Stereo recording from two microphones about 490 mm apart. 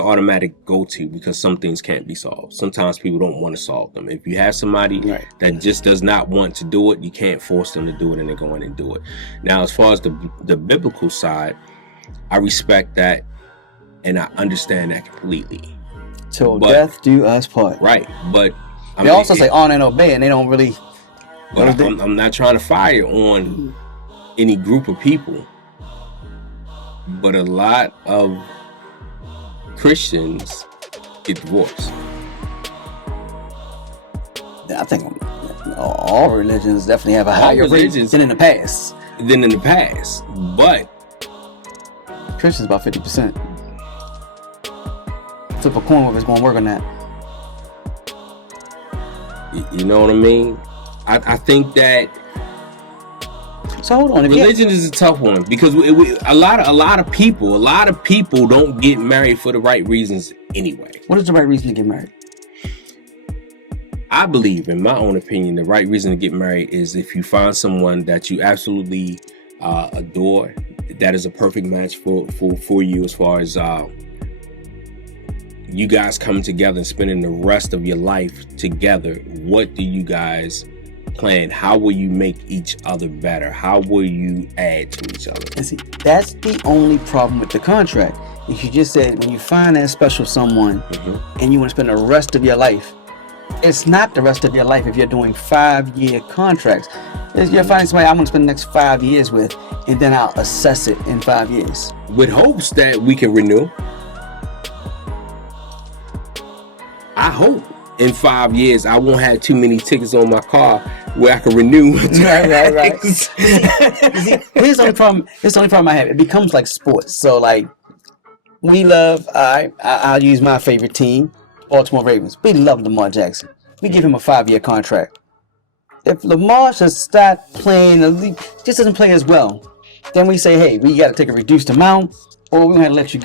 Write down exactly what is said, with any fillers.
automatic go-to because some things can't be solved. Sometimes people don't want to solve them. If you have somebody right. that just does not want to do it, you can't force them to do it, and they go in and do it. Now, as far as the the biblical side, I respect that and I understand that completely. Till but, death do us part. Right, but I they mean, also it, say honor and obey, and they don't really. But I'm, I'm not trying to fire on any group of people, but a lot of Christians get divorced. I think all religions definitely have a all higher rate than in the past. Than in the past, but Christians about fifty percent. Flip a coin if it's going to work on that. You know what I mean? I, I think that. So hold on. Religion is a tough one because we, we, a lot of a lot of people, a lot of people don't get married for the right reasons anyway. What is the right reason to get married? I believe, in my own opinion, the right reason to get married is if you find someone that you absolutely uh, adore, that is a perfect match for for, for you as far as uh, you guys coming together and spending the rest of your life together. What do you guys plan? How will you make each other better? How will you add to each other? And see, that's the only problem with the contract. If you just said when you find that special someone mm-hmm. and you want to spend the rest of your life, it's not the rest of your life if you're doing five-year contracts. It's you're finding somebody I'm going to spend the next five years with, and then I'll assess it in five years. With hopes that we can renew. I hope in five years I won't have too many tickets on my car where I can renew. Right, right, right. See, here's the only problem. Here's the only problem I have. It becomes like sports. So like, we love. I I'll use my favorite team, Baltimore Ravens. We love Lamar Jackson. We give him a five-year contract. If Lamar should start playing, just doesn't play as well, then we say, hey, we got to take a reduced amount, or we're going to let you go.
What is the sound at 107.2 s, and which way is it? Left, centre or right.
Speech, right.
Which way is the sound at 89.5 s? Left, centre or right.
Left.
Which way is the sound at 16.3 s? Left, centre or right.
Left.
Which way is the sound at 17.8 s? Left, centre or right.
Right.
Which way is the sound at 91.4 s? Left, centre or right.
Left.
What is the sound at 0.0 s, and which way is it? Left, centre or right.
Speech, right.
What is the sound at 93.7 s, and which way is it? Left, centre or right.
Speech, left.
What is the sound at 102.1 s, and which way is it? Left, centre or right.
Speech, right.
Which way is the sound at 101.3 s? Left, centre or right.
Left.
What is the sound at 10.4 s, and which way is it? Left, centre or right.
Speech, right.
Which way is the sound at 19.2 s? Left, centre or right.
Left.